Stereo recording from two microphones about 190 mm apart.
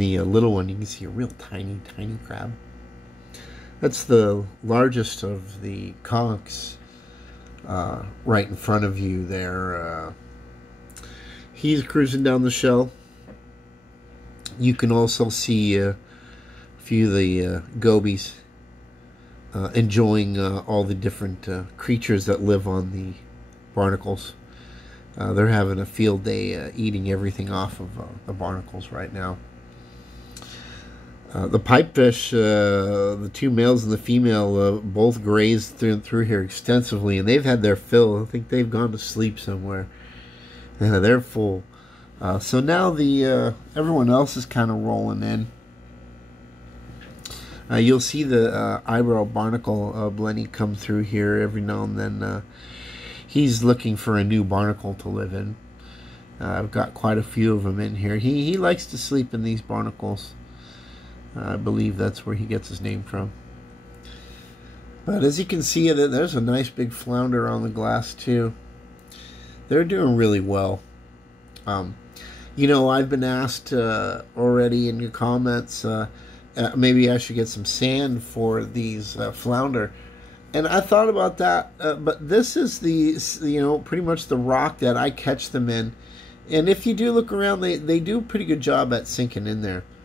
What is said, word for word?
The little one, you can see a real tiny, tiny crab. That's the largest of the conchs uh, right in front of you there. Uh, he's cruising down the shell. You can also see uh, a few of the uh, gobies uh, enjoying uh, all the different uh, creatures that live on the barnacles. Uh, they're having a field day uh, eating everything off of uh, the barnacles right now. Uh, the pipefish, uh, the two males and the female, uh, both grazed through, through here extensively, and they've had their fill. I think they've gone to sleep somewhere. Uh, they're full. Uh, so now the uh, everyone else is kind of rolling in. Uh, you'll see the uh, eyebrow barnacle uh, blenny come through here every now and then. Uh, he's looking for a new barnacle to live in. Uh, I've got quite a few of them in here. He, he likes to sleep in these barnacles. Uh, I believe that's where he gets his name from. But as you can see, there's a nice big flounder on the glass too. They're doing really well. Um, you know, I've been asked uh, already in your comments, uh, uh, maybe I should get some sand for these uh, flounder. And I thought about that, uh, but this is the, you know, pretty much the rock that I catch them in. And if you do look around, they, they do a pretty good job at sinking in there.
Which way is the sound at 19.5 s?
Centre (ahead or behind).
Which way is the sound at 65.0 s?
15° left (ahead or behind).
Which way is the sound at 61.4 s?
Centre (ahead or behind).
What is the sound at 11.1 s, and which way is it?
Speech, centre (ahead or behind).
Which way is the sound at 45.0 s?
20° left (ahead or behind).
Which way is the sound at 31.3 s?
5° left (ahead or behind).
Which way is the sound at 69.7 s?
35° left (ahead or behind).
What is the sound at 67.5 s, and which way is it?
Speech, 10° left (ahead or behind).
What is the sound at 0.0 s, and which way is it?
Speech, centre (ahead or behind).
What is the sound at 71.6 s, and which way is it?
Speech, 20° left (ahead or behind).